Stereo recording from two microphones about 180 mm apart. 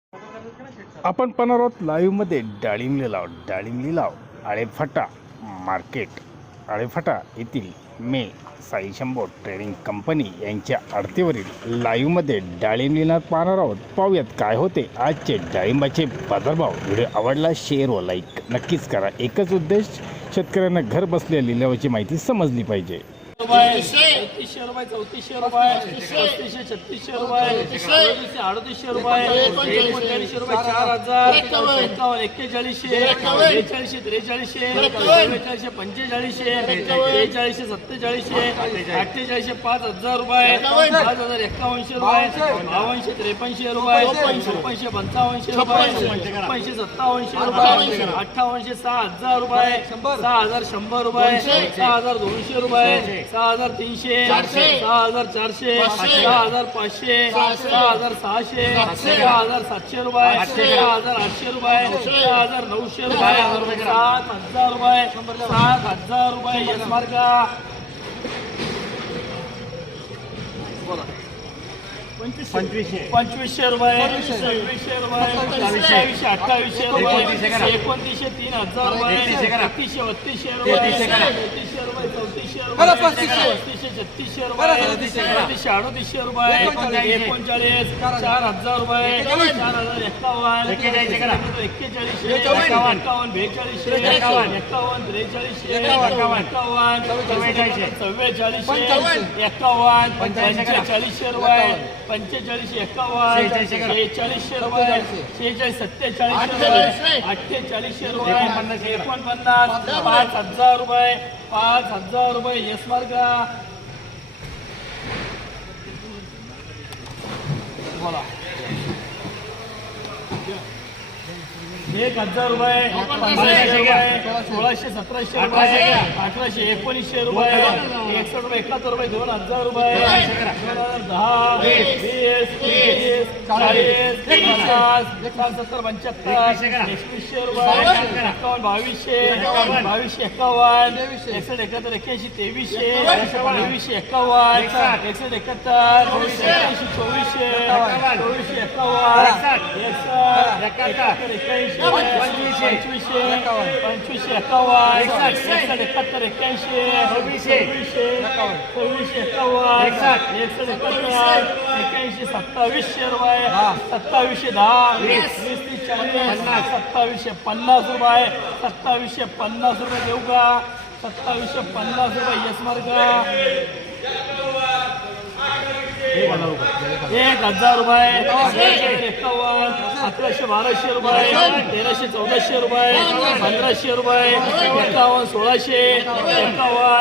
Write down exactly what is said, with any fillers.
आपण पाहणार आहोत लाईव्हमध्ये डाळिंब लिलाव डाळिंब लिलाव आळेफाटा मार्केट आळेफाटा येथील मे साई शंभो ट्रेडिंग कंपनी यांच्या आडतीवरील लाईव्हमध्ये डाळिंब लिलाव पाहणार आहोत। पाहूयात काय होते आजचे डाळिंबाचे बाजारभाव। व्हिडिओ आवडला शेअर व लाईक नक्कीच करा। एकच उद्देश शेतकऱ्यांना घर बसल्या लिलावाची माहिती समजली पाहिजे। तीसशे रुपये चौतीसशे रुपये पस्तीसशे छत्तीसशे रुपये अडतीसशे अडतीसशे रुपये एकोणचाळीसशे रुपये चार हजार एकावन्न एक्केचाळीसशे बेचाळीसशे त्रेचाळीसशे चव्वेचाळीसशे पंचेचाळीसशे बेचाळीसशे सत्तेचाळीसशे अठ्ठेचाळीसशे पाच हजार रुपये पाच हजार एक्कावनशे रुपये बावनशे त्रेपन्नशे रुपये छप्पनशे पंचावनशे रुपये छप्पनशे सत्तावनशे रुपये अठ्ठावनशे सहा हजार रुपये सहा हजार शंभर रुपये सहा हजार दोनशे रुपये सहा हजार तीनशे सहा हजार चारशे सहा हजार पाचशे सहा हजार सहाशे सहा हजार सातशे रुपये सहा हजार आठशे रुपये सहा हजार नऊशे रुपये सात हजार रुपये सात हजार रुपये यस मार्का पंचवीसशे रुपये सव्वीसशे रुपये सत्तावीसशे अठ्ठावीसशे रुपये एकोणतीसशे तीन हजार रुपये एकतीसशे बत्तीसशे रुपये तेहतीसशे रुपये चौतीसशे रुपये पस्तीसशे छत्तीसशे रुपये अडतीसशे अडतीसशे रुपये एकोणचाळीस चार हजार रुपये चार हजार एक्कावन्न एक्केचाळीसशे एक्कावन्न बेचाळीसशे एक्कावन्न त्रेचाळीसशे एक्कावन्न चव्वेचाळीसशे एक्कावन्न पंचेचाळीसशे रुपये पंचेचाळीसशे एक्कावन्न शेहेचाळीसशे रुपये शेहेचाळीस सत्तेचाळीसशे रुपये अठ्ठेचाळीसशे रुपये एकोणपन्नास पाच हजार रुपये पाच हजार रुपये यस मार्का बोला एक हजार रुपये पंधराशे रुपये सोळाशे सतराशे रुपये अठराशे एकोणीसशे रुपये एकसष्ट रुपये एकाहत्तर रुपये दोन हजार रुपये दोन हजार दहा वीस तीस चाळीस पन्नास सत्तर पंच्याहत्तर एकवीसशे रुपये एक्कावन्न बावीसशे बावीसशे एक्कावन्न एकसष्ट एकाहत्तर एक्क्याऐंशी तेवीसशे तेवीसशे एक्कावन्न एकसष्ट एकाहत्तर एक्क्याऐंशी चोवीसशे चोवीसशे एक्कावन्न एकसष्ट एकाहत्तर एक्क्याऐंशी पंचवीसशे पंचवीसशे एक्कावन्न एकसष्ट एकाहत्तर एक्क्याऐंशी सव्वीसशे सव्वीसशे एक्कावन्न एकसष्ट एकाहत्तर एक्क्याऐंशी सत्तावीसशे रुपये सत्तावीसशे दहा वीस तीस चाळीस सत्तावीसशे पन्नास रुपये सत्तावीसशे पन्नास रुपये देऊ का सत्तावीसशे पन्नास रुपये यस मार्का एक हजार रुपये एक्कावन्न अकराशे बाराशे रुपये तेराशे चौदाशे रुपये पंधराशे रुपये एक्कावन्न सोळाशे एक्कावन्न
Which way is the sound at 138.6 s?
15° left (ahead or behind).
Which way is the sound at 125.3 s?
15° left (ahead or behind).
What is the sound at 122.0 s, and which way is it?
A man's voice, 15° left (ahead or behind).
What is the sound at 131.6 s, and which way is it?
A man's voice, 15° left (ahead or behind).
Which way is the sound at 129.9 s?
15° left (ahead or behind).